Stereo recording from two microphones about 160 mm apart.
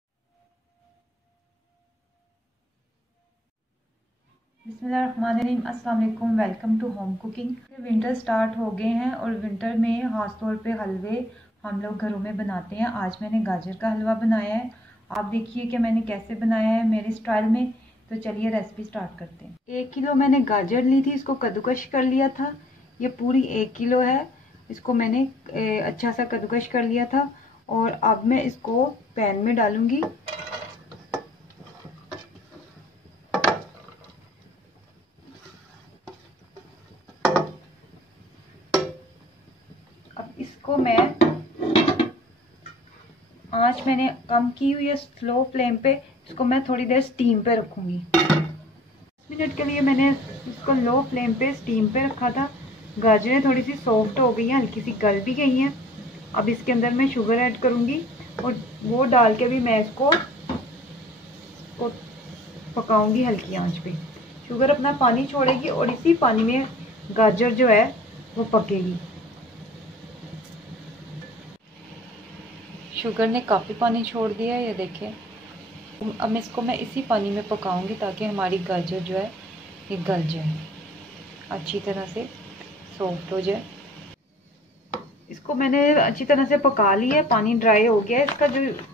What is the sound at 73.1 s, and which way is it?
Speech, 10° right (ahead or behind).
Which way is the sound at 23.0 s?
50° left (ahead or behind).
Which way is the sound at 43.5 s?
35° left (ahead or behind).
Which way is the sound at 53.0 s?
55° left (ahead or behind).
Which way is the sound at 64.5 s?
45° left (ahead or behind).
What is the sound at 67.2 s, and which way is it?
Speech, 55° left (ahead or behind).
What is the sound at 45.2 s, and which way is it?
Speech, 45° left (ahead or behind).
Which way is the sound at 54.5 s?
60° left (ahead or behind).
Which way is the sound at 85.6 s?
55° left (ahead or behind).